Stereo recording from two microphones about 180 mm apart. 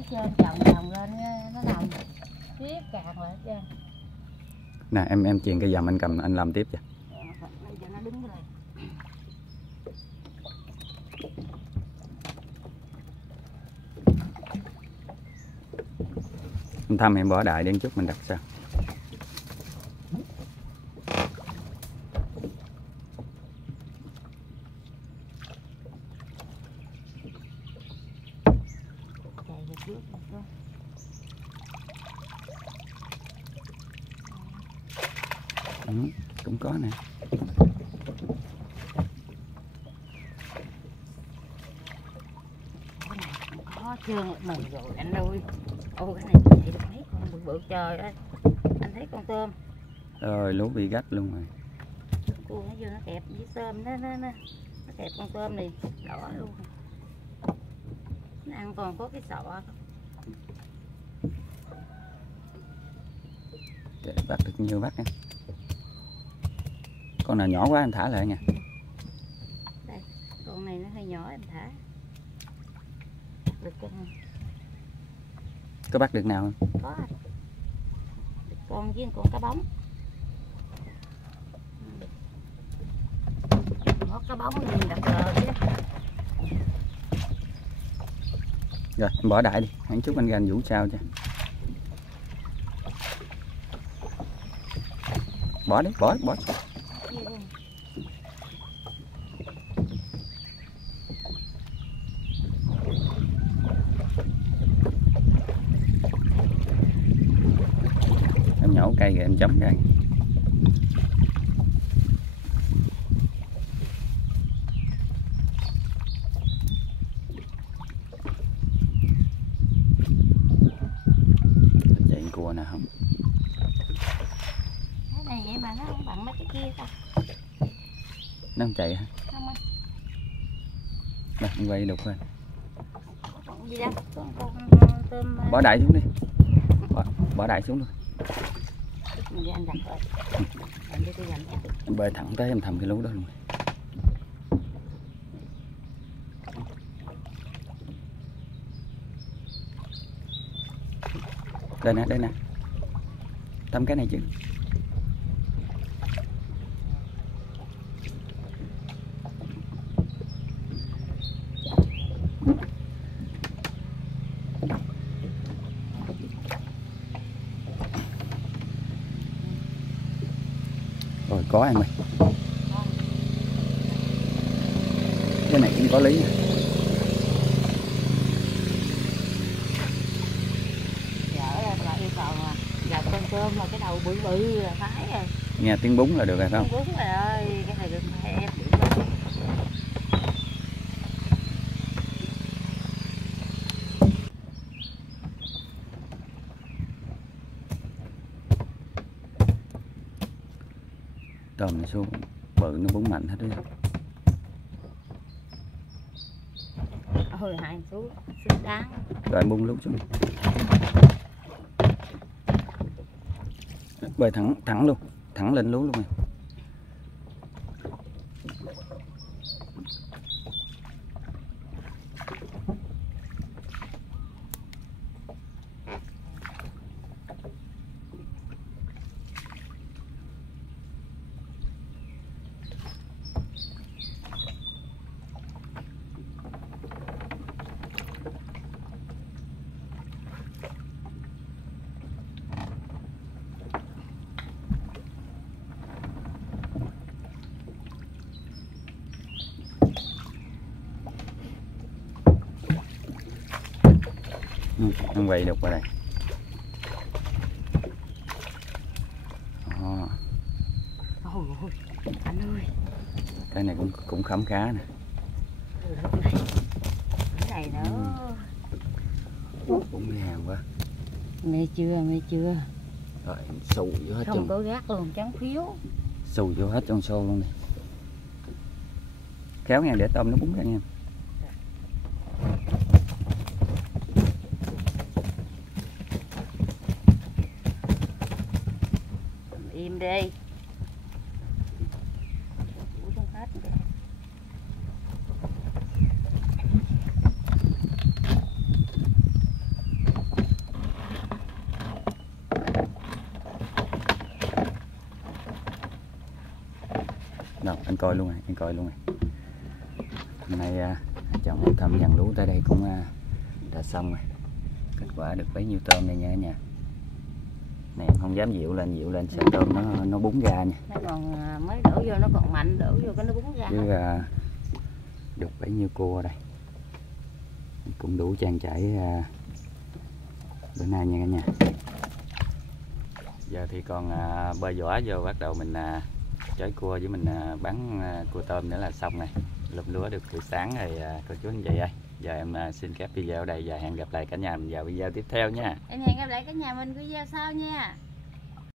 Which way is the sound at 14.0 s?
20° left (ahead or behind).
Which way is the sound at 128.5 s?
10° left (ahead or behind).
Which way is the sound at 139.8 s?
5° left (ahead or behind).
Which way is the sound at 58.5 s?
5° right (ahead or behind).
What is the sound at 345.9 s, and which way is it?
A woman's voice, 20° right (ahead or behind).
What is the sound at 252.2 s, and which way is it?
Rowboat, 30° left (ahead or behind).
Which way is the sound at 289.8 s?
5° right (ahead or behind).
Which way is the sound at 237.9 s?
30° right (ahead or behind).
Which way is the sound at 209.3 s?
10° left (ahead or behind).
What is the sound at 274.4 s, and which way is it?
Speech, 20° right (ahead or behind).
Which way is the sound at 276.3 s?
20° left (ahead or behind).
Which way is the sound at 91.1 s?
Centre (ahead or behind).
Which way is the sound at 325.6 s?
15° left (ahead or behind).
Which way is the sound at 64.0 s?
20° left (ahead or behind).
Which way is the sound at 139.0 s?
Centre (ahead or behind).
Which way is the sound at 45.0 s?
10° right (ahead or behind).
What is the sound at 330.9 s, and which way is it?
Speech, 15° left (ahead or behind).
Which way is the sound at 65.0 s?
5° right (ahead or behind).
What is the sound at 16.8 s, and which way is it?
Speech, 15° left (ahead or behind).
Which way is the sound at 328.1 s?
15° left (ahead or behind).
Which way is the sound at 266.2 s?
Centre (ahead or behind).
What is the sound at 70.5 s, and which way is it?
Speech, 5° right (ahead or behind).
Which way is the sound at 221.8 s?
10° left (ahead or behind).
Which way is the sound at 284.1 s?
10° right (ahead or behind).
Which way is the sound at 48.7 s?
5° right (ahead or behind).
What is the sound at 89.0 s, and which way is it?
Speech, 15° left (ahead or behind).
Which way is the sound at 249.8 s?
Centre (ahead or behind).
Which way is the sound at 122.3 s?
10° left (ahead or behind).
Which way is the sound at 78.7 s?
10° right (ahead or behind).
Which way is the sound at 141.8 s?
10° left (ahead or behind).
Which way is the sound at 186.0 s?
10° left (ahead or behind).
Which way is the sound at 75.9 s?
15° left (ahead or behind).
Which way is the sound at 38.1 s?
40° left (ahead or behind).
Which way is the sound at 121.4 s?
5° left (ahead or behind).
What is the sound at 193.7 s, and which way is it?
Wild animals, 20° left (ahead or behind).